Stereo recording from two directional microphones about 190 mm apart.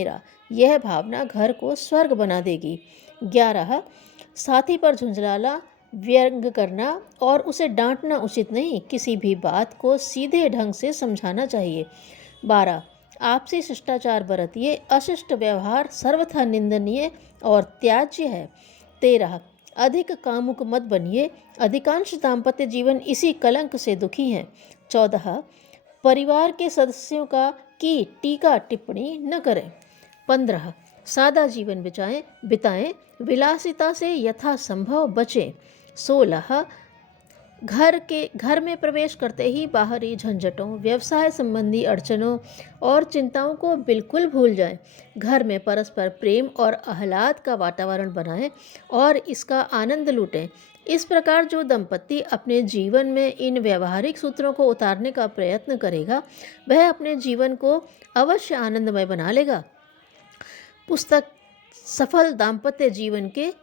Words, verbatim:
मेरा, यह भावना घर को स्वर्ग बना देगी। ग्यारह, साथी पर झुंझलाना, व्यंग करना और उसे डांटना उचित नहीं, किसी भी बात को सीधे ढंग से समझाना चाहिए। बारह, आपसी शिष्टाचार बरतिए, अशिष्ट व्यवहार सर्वथा निंदनीय और त्याज्य है। तेरह, अधिक कामुक मत बनिए, अधिकांश दाम्पत्य जीवन इसी कलंक से दुखी हैं। चौदह, परिवार के सदस्यों का की टीका टिप्पणी न करें। पंद्रह, सादा जीवन बिताएं बिताएं विलासिता से यथासंभव बचें। सोलह, घर के घर में प्रवेश करते ही बाहरी झंझटों, व्यवसाय संबंधी अड़चनों और चिंताओं को बिल्कुल भूल जाएं। घर में परस्पर प्रेम और आह्लाद का वातावरण बनाएं और इसका आनंद लूटें। इस प्रकार जो दंपति अपने जीवन में इन व्यवहारिक सूत्रों को उतारने का प्रयत्न करेगा, वह अपने जीवन को अवश्य आनंदमय बना लेगा। पुस्तक सफल दाम्पत्य जीवन के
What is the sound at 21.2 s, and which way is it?
A woman's voice, 40° left (ahead or behind).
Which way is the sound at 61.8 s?
40° left (ahead or behind).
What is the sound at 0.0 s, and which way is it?
Speech, 40° left (ahead or behind).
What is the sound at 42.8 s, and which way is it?
A woman's voice, 40° left (ahead or behind).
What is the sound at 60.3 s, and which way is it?
Music, 45° left (ahead or behind).